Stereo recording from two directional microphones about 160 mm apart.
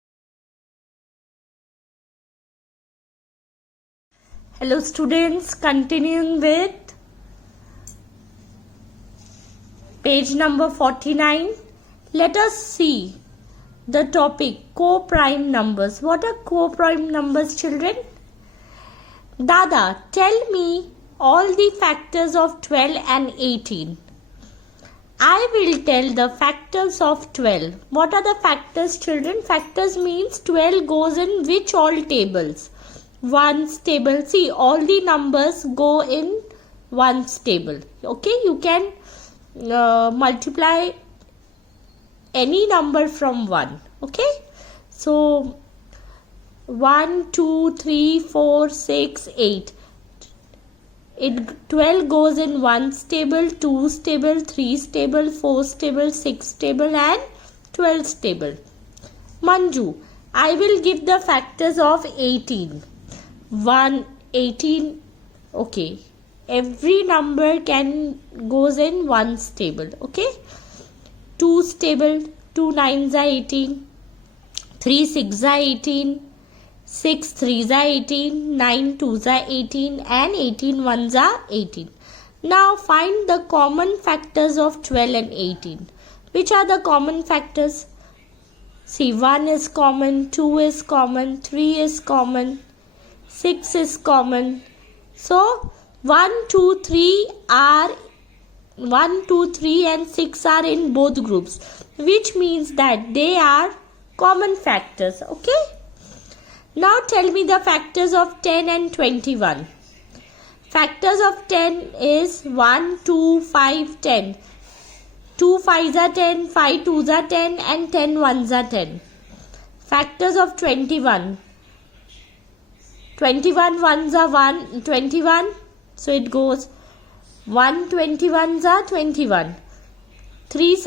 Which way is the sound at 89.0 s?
35° left (ahead or behind).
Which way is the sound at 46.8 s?
30° left (ahead or behind).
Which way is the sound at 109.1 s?
30° left (ahead or behind).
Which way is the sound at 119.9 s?
25° left (ahead or behind).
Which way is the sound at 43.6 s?
30° left (ahead or behind).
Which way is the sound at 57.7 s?
30° left (ahead or behind).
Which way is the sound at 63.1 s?
35° left (ahead or behind).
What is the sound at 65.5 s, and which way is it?
A woman's voice, 30° left (ahead or behind).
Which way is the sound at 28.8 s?
10° left (ahead or behind).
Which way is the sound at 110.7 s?
25° left (ahead or behind).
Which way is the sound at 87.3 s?
35° left (ahead or behind).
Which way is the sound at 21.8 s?
30° left (ahead or behind).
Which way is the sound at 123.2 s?
20° left (ahead or behind).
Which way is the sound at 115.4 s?
25° left (ahead or behind).